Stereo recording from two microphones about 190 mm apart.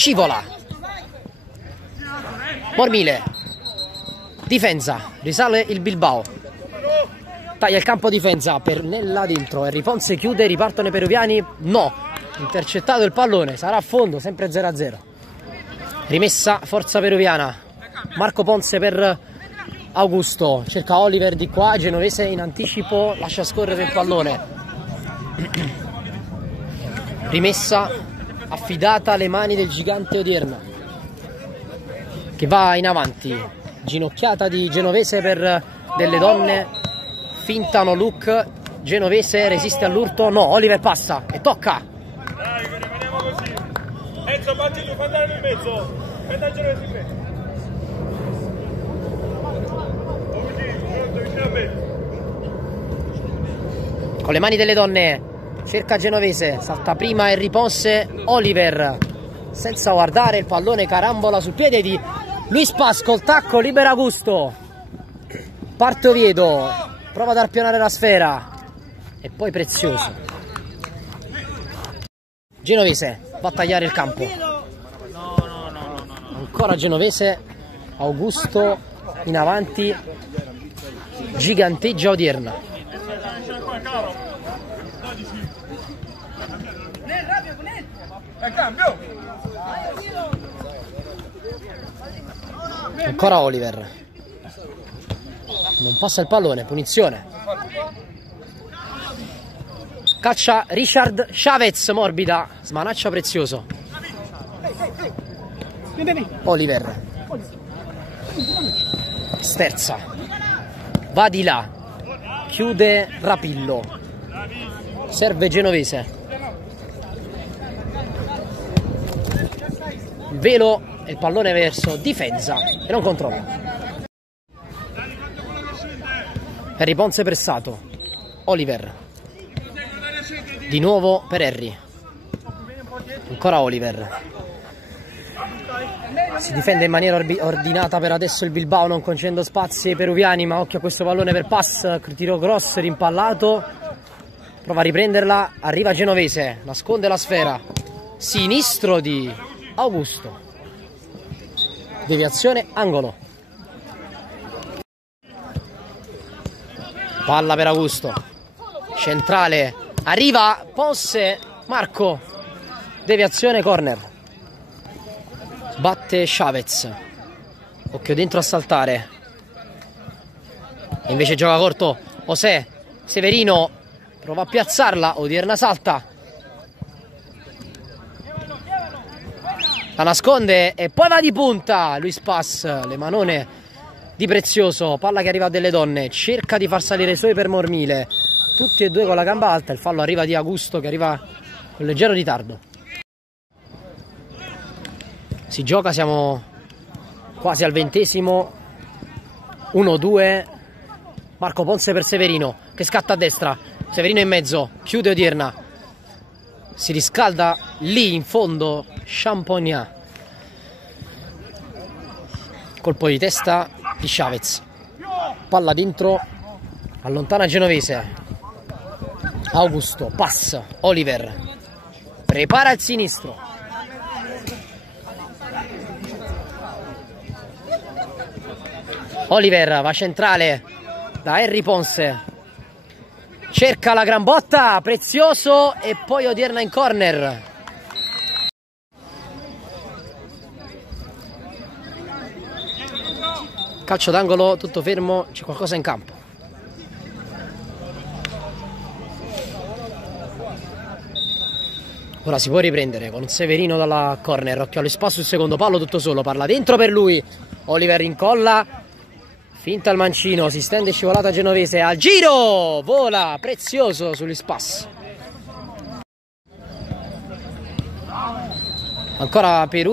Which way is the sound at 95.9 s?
25° right (ahead or behind).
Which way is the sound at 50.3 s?
55° right (ahead or behind).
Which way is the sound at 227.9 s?
55° right (ahead or behind).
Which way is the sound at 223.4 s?
35° right (ahead or behind).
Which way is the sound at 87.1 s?
45° left (ahead or behind).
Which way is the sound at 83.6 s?
5° left (ahead or behind).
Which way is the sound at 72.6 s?
35° right (ahead or behind).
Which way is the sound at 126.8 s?
10° left (ahead or behind).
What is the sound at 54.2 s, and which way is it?
Speech, centre (ahead or behind).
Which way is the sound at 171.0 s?
Centre (ahead or behind).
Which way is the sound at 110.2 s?
30° right (ahead or behind).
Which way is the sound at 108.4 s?
65° right (ahead or behind).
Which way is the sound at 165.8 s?
Centre (ahead or behind).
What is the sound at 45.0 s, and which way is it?
A man's voice, 40° right (ahead or behind).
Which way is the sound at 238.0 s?
55° right (ahead or behind).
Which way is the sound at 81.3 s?
10° right (ahead or behind).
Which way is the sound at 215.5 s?
20° right (ahead or behind).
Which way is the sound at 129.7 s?
60° right (ahead or behind).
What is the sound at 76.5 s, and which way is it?
Speech, 30° right (ahead or behind).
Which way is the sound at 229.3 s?
5° right (ahead or behind).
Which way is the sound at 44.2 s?
35° right (ahead or behind).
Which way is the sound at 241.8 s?
60° left (ahead or behind).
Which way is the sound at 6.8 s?
65° right (ahead or behind).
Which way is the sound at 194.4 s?
50° right (ahead or behind).